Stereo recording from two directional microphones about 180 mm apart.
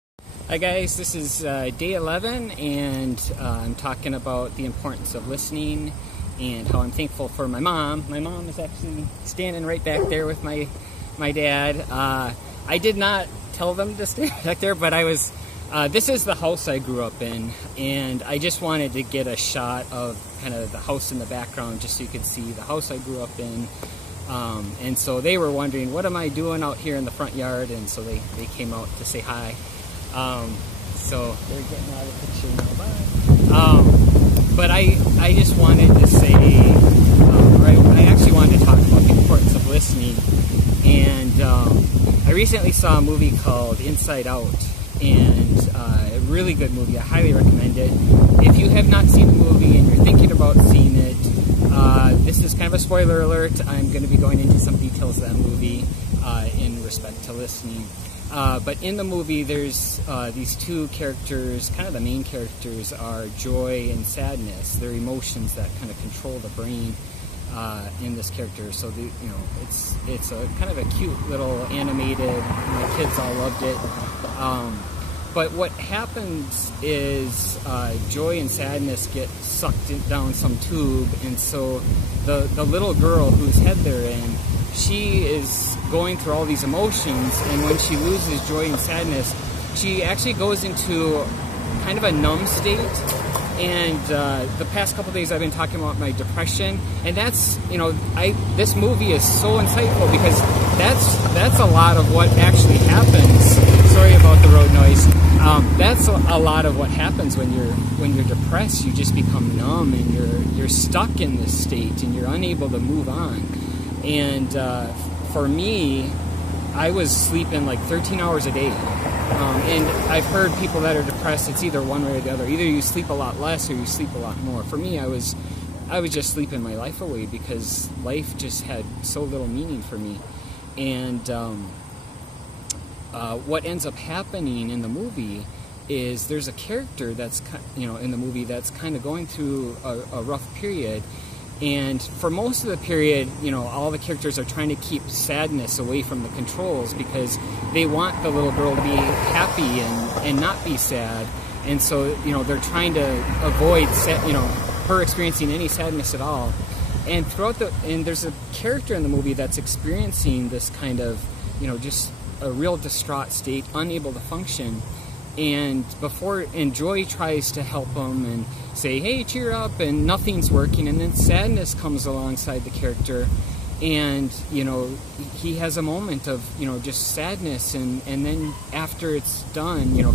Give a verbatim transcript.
Hi guys, this is uh, day eleven, and uh, I'm talking about the importance of listening and how I'm thankful for my mom. My mom is actually standing right back there with my my dad. Uh, I did not tell them to stay back there, but I was, uh, this is the house I grew up in, and I just wanted to get a shot of kind of the house in the background just so you could see the house I grew up in. Um, and so they were wondering, what am I doing out here in the front yard? And so they, they came out to say hi. Um, so they're getting out of the picture now, bye. Um, but I, I just wanted to say, um, or I, I actually wanted to talk about the importance of listening. And um, I recently saw a movie called Inside Out, and uh, a really good movie. I highly recommend it. If you have not seen the movie and you're thinking about seeing it, uh, this is kind of a spoiler alert. I'm going to be going into some details of that movie uh, in respect to listening. Uh, but in the movie, there's uh, these two characters, kind of the main characters are joy and sadness. They're emotions that kind of control the brain uh, in this character. So, the, you know, it's it's a kind of a cute little animated, my kids all loved it. Um, but what happens is uh, joy and sadness get sucked in, down some tube, and so the, the little girl whose head they're in, she is going through all these emotions, and when she loses joy and sadness, she actually goes into kind of a numb state. And uh, the past couple days I've been talking about my depression, and that's, you know, I this movie is so insightful because that's that's a lot of what actually happens. Sorry about the road noise. Um, that's a, a lot of what happens when you're when you're depressed. You just become numb, and you're you're stuck in this state, and you're unable to move on. And uh, for me, I was sleeping like thirteen hours a day. Um, and I've heard people that are depressed, it's either one way or the other. Either you sleep a lot less or you sleep a lot more. For me, I was I was just sleeping my life away because life just had so little meaning for me. And um, uh, what ends up happening in the movie is there's a character that's, you know, in the movie that's kind of going through a, a rough period. And for most of the period, you know, all the characters are trying to keep sadness away from the controls because they want the little girl to be happy and, and not be sad. And so, you know, they're trying to avoid, you know, her experiencing any sadness at all. And throughout the, and there's a character in the movie that's experiencing this kind of, you know, just a real distraught state, unable to function. And before, and Joy tries to help him and say, hey, cheer up, and nothing's working. And then sadness comes alongside the character, and, you know, he has a moment of, you know, just sadness, and, and then after it's done, you know,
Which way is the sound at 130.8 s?
5° left (ahead or behind).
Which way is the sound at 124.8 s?
5° left (ahead or behind).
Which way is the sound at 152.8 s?
5° left (ahead or behind).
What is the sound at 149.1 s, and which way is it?
Speech, 50° left (ahead or behind).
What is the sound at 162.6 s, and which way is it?
Speech, 5° left (ahead or behind).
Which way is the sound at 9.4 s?
10° left (ahead or behind).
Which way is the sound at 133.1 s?
Centre (ahead or behind).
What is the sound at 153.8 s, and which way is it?
Speech, 45° left (ahead or behind).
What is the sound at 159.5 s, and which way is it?
Speech, 5° left (ahead or behind).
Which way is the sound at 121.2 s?
5° left (ahead or behind).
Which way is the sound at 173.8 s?
5° left (ahead or behind).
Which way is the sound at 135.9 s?
5° left (ahead or behind).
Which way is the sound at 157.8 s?
5° left (ahead or behind).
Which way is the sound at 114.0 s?
5° left (ahead or behind).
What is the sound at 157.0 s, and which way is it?
Speech, 5° left (ahead or behind).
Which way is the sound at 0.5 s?
5° left (ahead or behind).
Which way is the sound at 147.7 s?
5° left (ahead or behind).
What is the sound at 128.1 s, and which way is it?
Speech, 5° left (ahead or behind).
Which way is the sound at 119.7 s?
45° left (ahead or behind).